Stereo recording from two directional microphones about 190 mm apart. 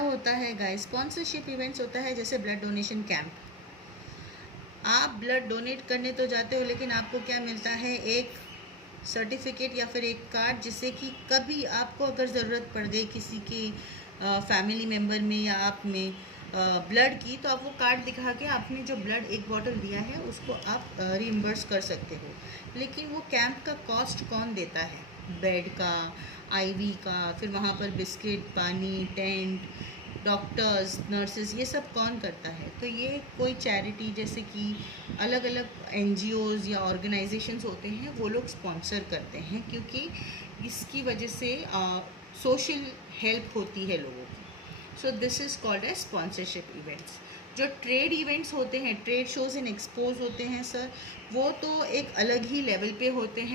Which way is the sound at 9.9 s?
60° right (ahead or behind).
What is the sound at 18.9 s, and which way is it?
Speech, 55° right (ahead or behind).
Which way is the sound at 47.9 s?
55° right (ahead or behind).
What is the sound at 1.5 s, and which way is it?
A woman's voice, 60° right (ahead or behind).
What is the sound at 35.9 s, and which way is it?
A woman's voice, 55° right (ahead or behind).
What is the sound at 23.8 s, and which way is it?
A woman's voice, 55° right (ahead or behind).